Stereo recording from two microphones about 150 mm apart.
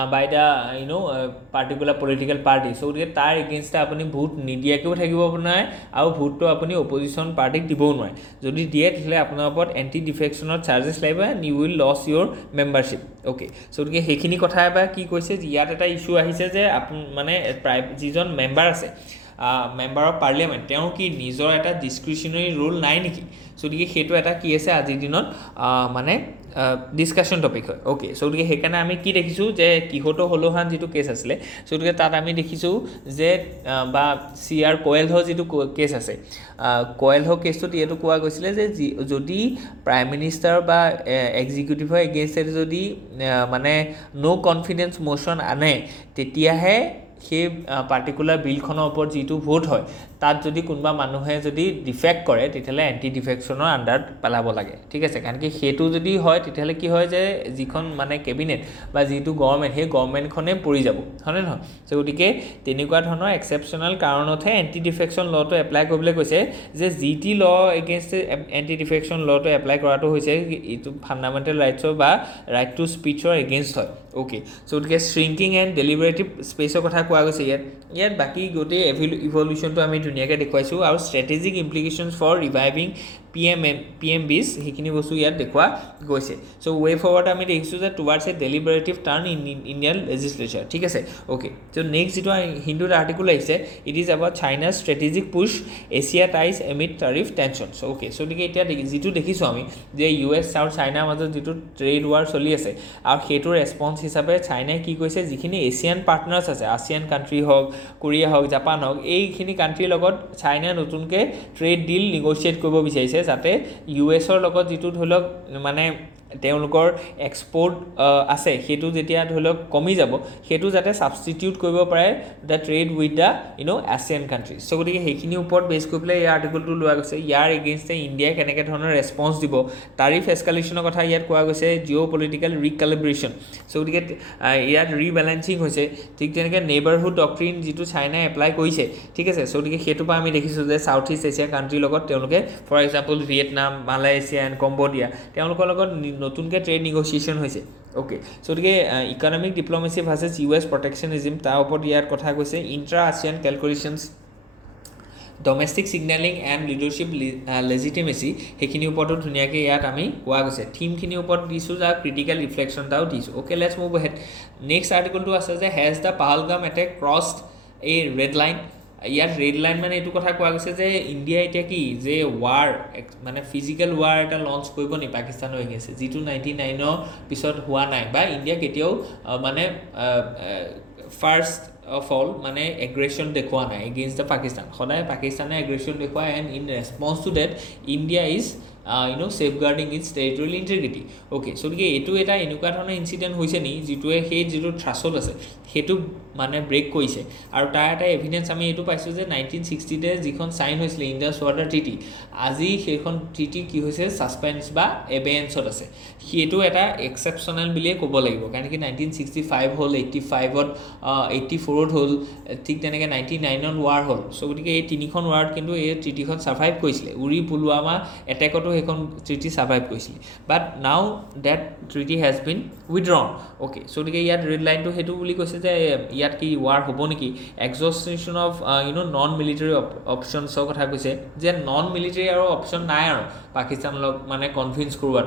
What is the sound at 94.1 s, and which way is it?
Speech, 15° right (ahead or behind).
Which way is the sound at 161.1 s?
30° right (ahead or behind).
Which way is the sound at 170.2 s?
65° right (ahead or behind).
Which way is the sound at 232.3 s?
30° right (ahead or behind).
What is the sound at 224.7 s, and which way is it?
Speech, 25° right (ahead or behind).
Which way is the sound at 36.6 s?
20° right (ahead or behind).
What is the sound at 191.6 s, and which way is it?
Speech, 30° right (ahead or behind).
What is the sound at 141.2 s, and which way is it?
A man's voice, 20° right (ahead or behind).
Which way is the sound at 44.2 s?
10° right (ahead or behind).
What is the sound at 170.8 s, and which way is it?
A man's voice, 30° right (ahead or behind).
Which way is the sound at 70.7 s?
10° right (ahead or behind).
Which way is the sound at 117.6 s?
15° right (ahead or behind).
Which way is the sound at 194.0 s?
30° right (ahead or behind).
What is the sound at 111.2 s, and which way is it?
Speech, 10° right (ahead or behind).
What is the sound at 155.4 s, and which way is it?
Speech, 20° right (ahead or behind).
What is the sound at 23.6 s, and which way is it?
Speech, 25° right (ahead or behind).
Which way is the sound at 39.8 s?
20° right (ahead or behind).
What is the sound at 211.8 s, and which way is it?
Speech, 25° right (ahead or behind).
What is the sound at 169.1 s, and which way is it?
A man's voice, 30° right (ahead or behind).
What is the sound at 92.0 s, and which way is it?
Speech, 20° right (ahead or behind).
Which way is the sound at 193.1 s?
65° right (ahead or behind).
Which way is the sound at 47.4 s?
5° right (ahead or behind).